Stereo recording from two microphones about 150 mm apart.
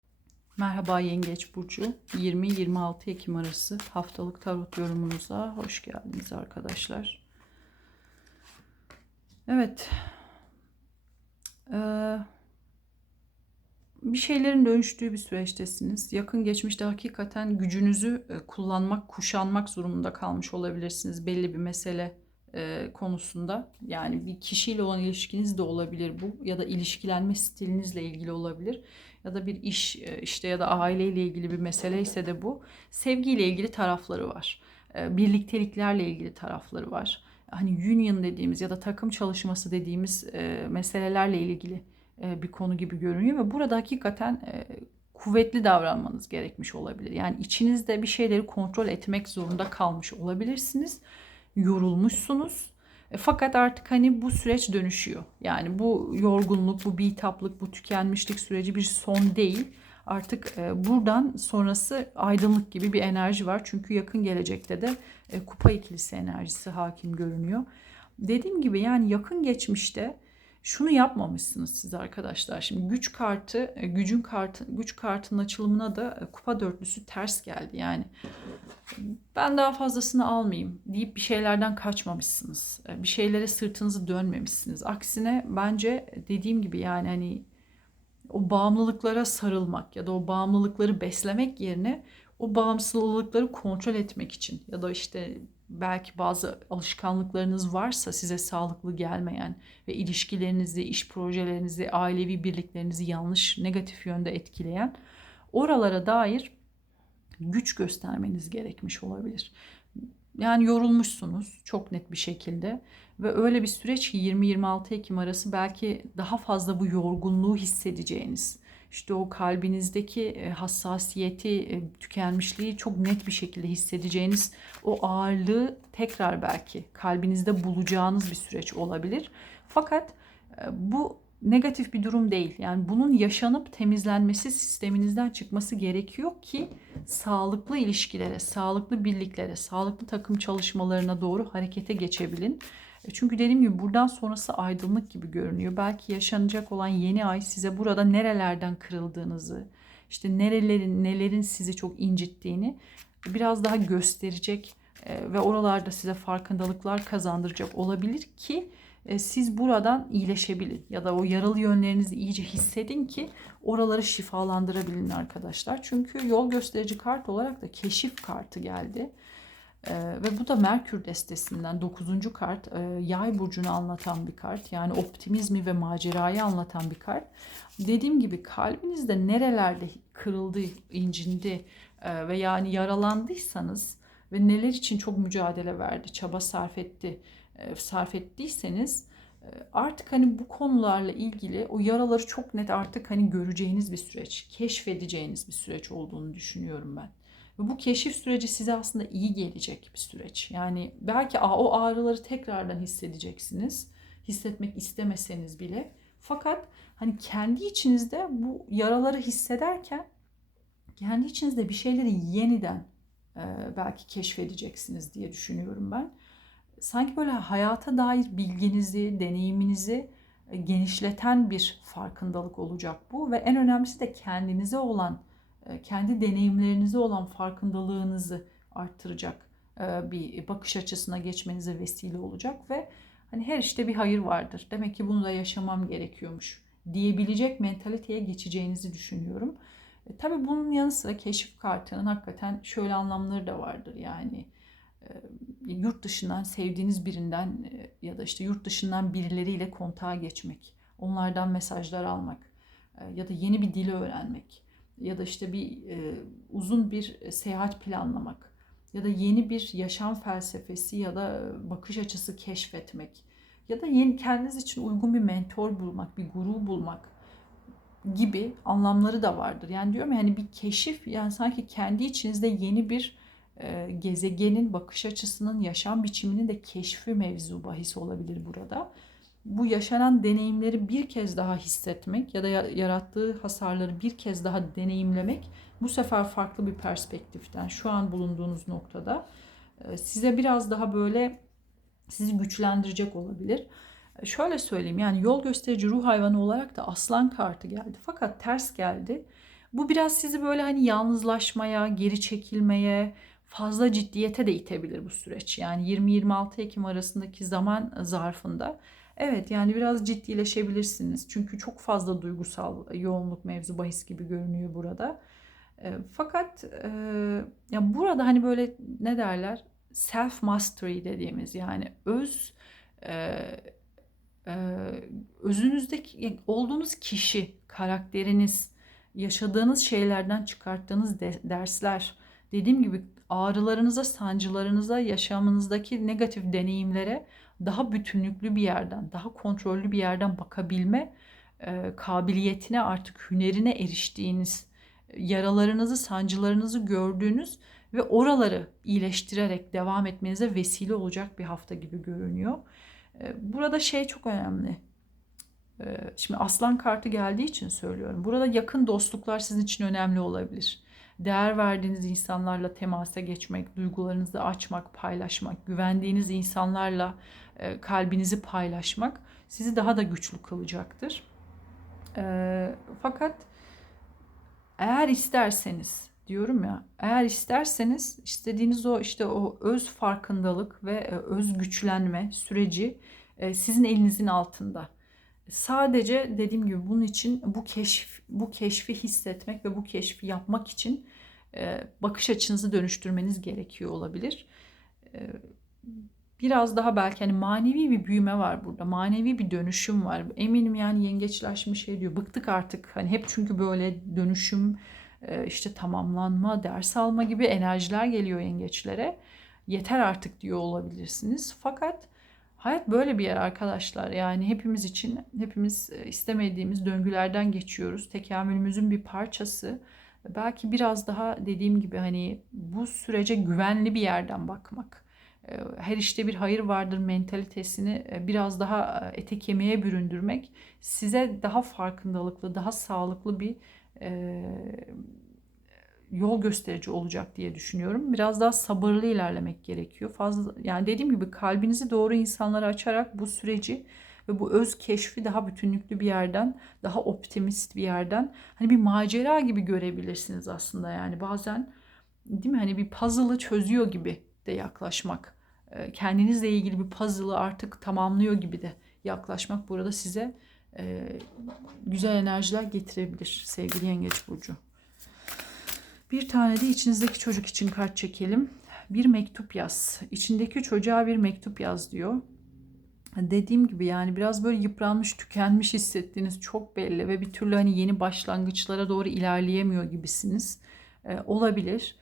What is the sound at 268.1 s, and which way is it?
Speech, 20° left (ahead or behind).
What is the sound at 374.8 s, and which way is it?
Speech, 5° left (ahead or behind).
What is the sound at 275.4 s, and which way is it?
Speech, 30° left (ahead or behind).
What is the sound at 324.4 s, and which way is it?
Speech, 5° left (ahead or behind).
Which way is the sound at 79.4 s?
Centre (ahead or behind).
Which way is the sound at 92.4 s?
5° left (ahead or behind).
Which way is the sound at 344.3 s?
5° left (ahead or behind).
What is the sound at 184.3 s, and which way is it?
Speech, 25° left (ahead or behind).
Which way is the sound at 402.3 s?
10° right (ahead or behind).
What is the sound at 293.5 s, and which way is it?
Speech, 30° left (ahead or behind).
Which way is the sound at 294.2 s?
5° left (ahead or behind).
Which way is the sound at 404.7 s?
20° right (ahead or behind).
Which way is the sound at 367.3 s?
5° left (ahead or behind).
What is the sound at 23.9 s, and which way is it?
Speech, 15° left (ahead or behind).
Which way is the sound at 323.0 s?
5° left (ahead or behind).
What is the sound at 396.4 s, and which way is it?
A woman's voice, 5° right (ahead or behind).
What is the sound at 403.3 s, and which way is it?
Speech, 30° right (ahead or behind).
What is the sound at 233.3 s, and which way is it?
Speech, 15° left (ahead or behind).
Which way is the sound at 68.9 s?
15° right (ahead or behind).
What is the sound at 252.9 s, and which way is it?
A woman's voice, 30° left (ahead or behind).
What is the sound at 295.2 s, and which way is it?
Speech, 35° right (ahead or behind).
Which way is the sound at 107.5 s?
15° right (ahead or behind).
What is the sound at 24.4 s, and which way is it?
Speech, 35° left (ahead or behind).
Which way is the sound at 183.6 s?
10° left (ahead or behind).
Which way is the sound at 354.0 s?
15° left (ahead or behind).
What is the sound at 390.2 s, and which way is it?
A woman's voice, 15° left (ahead or behind).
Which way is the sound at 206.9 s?
25° left (ahead or behind).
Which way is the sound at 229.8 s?
20° left (ahead or behind).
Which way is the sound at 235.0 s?
30° left (ahead or behind).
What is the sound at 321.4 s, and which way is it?
Speech, 10° left (ahead or behind).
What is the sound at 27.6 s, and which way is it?
Speech, 15° left (ahead or behind).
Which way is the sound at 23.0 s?
5° right (ahead or behind).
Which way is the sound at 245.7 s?
25° left (ahead or behind).